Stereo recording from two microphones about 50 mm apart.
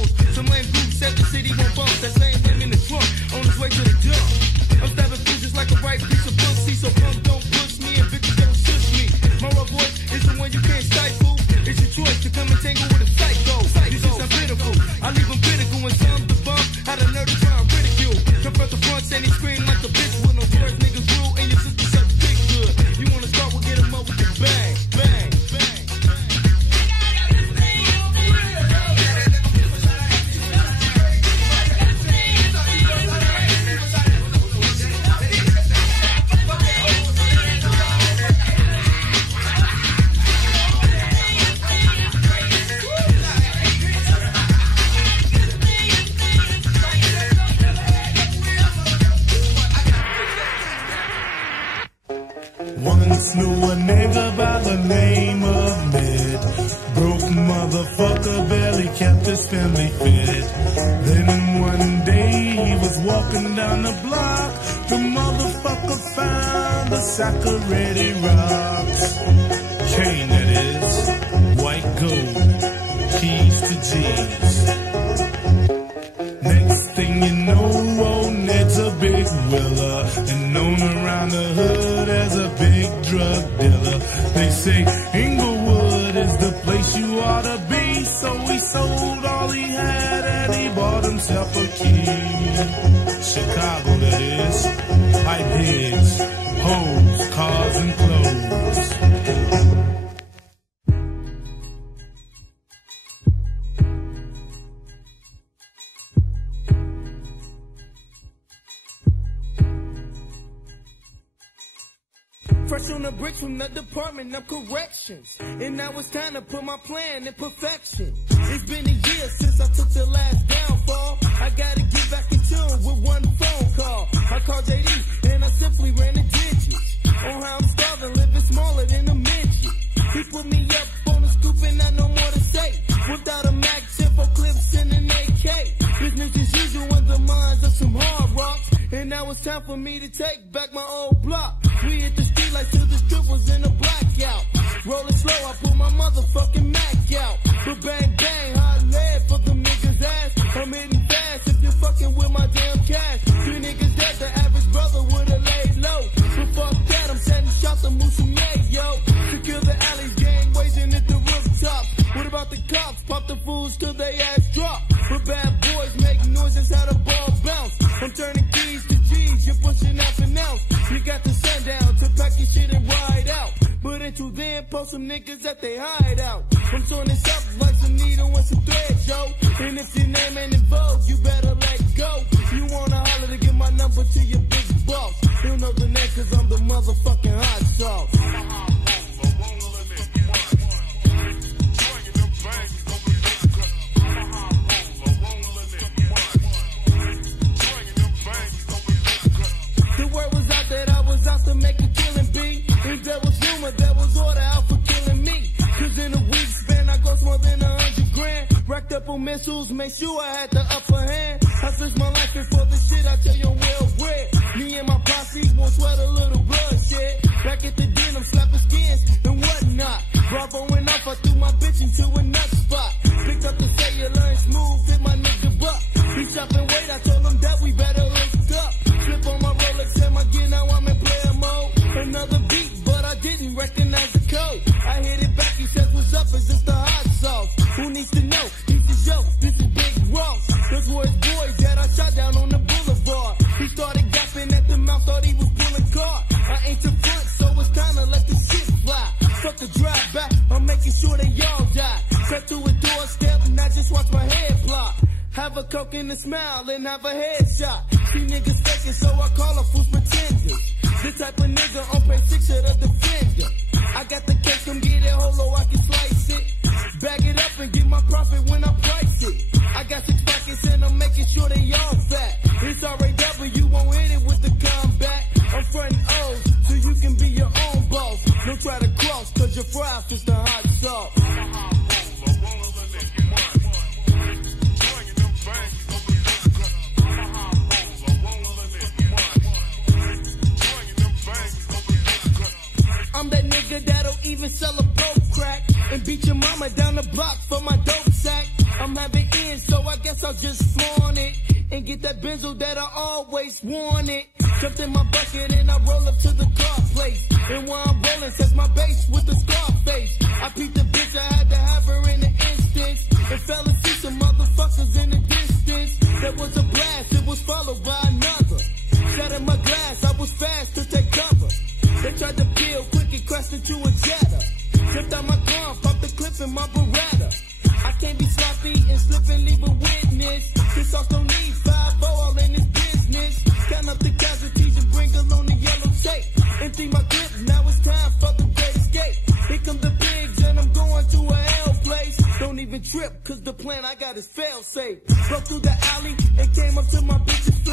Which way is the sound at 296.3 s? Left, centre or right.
Left.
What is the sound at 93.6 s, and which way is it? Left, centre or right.
Music, left.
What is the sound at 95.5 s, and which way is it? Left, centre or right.
Music, left.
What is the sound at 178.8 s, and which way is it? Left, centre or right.
Music, left.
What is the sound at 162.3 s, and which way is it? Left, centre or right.
Music, left.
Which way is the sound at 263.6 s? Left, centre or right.
Left.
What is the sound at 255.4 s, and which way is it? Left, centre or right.
Music, left.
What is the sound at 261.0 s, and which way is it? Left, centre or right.
Music, left.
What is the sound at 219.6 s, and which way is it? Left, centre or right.
Music, left.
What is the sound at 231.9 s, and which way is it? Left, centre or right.
Music, left.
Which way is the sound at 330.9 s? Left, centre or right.
Left.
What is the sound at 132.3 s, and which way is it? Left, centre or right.
Music, left.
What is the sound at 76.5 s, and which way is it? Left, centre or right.
Music, left.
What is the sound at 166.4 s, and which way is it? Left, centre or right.
Music, left.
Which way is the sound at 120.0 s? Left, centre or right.
Left.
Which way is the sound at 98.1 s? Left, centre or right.
Left.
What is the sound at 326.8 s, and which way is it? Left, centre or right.
Music, left.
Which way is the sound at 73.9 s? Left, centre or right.
Left.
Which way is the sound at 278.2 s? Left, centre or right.
Left.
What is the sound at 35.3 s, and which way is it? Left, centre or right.
Music, centre.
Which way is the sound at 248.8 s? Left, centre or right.
Left.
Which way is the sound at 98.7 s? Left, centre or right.
Left.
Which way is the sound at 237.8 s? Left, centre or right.
Left.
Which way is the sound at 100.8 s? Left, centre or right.
Left.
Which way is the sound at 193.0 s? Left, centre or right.
Left.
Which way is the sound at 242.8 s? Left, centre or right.
Left.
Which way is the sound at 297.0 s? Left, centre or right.
Left.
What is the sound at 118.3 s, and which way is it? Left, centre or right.
Music, left.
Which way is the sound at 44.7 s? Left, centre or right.
Centre.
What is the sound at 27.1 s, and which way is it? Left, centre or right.
Music, left.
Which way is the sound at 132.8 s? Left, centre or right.
Left.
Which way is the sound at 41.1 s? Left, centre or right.
Left.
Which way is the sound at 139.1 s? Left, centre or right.
Left.